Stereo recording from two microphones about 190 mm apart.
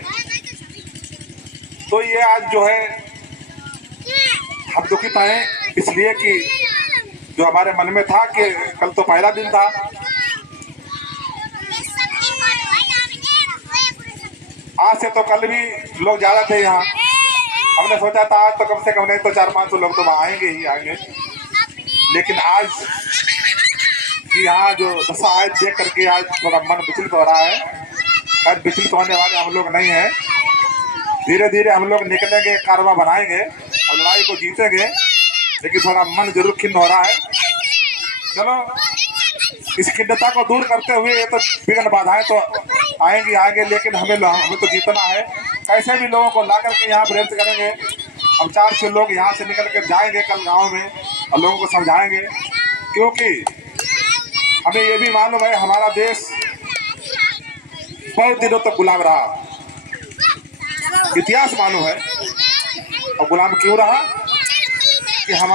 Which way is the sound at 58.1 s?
50° right (ahead or behind).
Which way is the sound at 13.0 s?
65° right (ahead or behind).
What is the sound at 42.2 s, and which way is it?
Speech, 40° right (ahead or behind).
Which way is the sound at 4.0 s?
40° right (ahead or behind).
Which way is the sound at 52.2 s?
60° right (ahead or behind).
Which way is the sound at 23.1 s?
55° right (ahead or behind).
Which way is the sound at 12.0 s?
40° right (ahead or behind).